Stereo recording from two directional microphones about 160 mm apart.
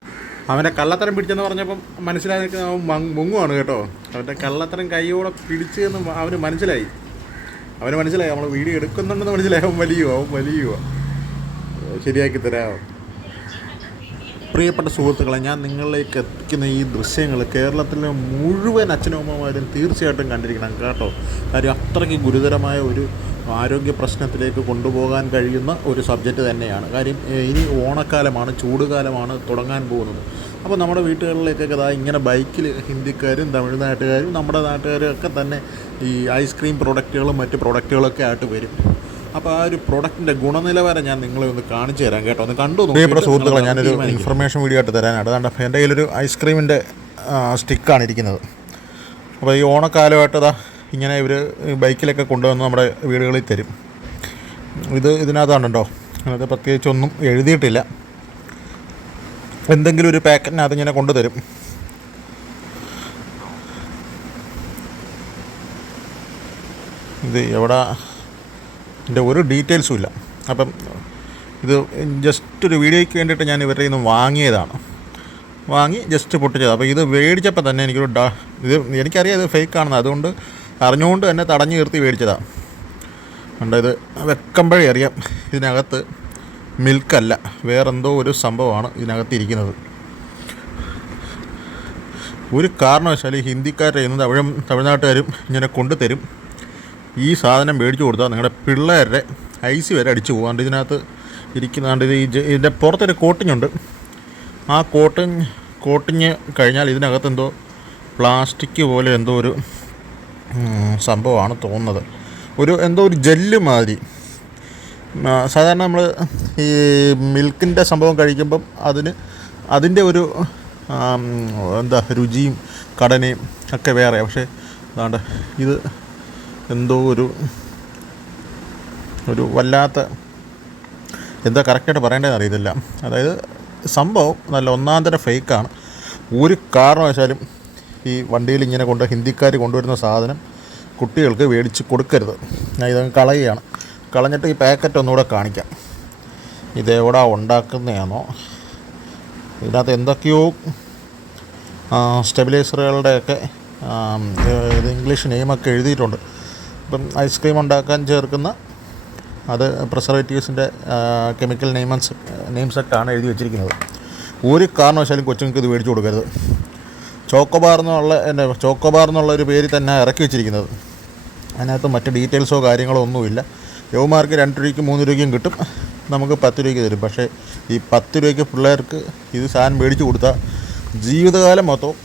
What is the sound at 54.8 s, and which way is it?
Speech, 10° right (ahead or behind).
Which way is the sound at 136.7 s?
10° right (ahead or behind).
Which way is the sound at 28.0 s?
40° right (ahead or behind).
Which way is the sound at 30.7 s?
30° right (ahead or behind).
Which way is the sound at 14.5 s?
35° right (ahead or behind).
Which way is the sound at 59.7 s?
5° right (ahead or behind).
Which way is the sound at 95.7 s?
5° left (ahead or behind).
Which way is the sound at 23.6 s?
30° right (ahead or behind).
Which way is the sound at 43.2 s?
5° right (ahead or behind).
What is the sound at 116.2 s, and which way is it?
A man's voice, 15° right (ahead or behind).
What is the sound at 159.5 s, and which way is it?
A man's voice, 5° right (ahead or behind).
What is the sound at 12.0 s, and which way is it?
A man's voice, 10° right (ahead or behind).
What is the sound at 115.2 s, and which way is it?
A man's voice, centre (ahead or behind).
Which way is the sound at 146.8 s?
Centre (ahead or behind).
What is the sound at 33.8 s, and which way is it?
Speech, 30° right (ahead or behind).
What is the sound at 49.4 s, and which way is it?
Speech, 5° right (ahead or behind).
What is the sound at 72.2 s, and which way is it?
Speech, 5° right (ahead or behind).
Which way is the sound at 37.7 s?
45° right (ahead or behind).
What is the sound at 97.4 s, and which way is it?
A man's voice, 10° right (ahead or behind).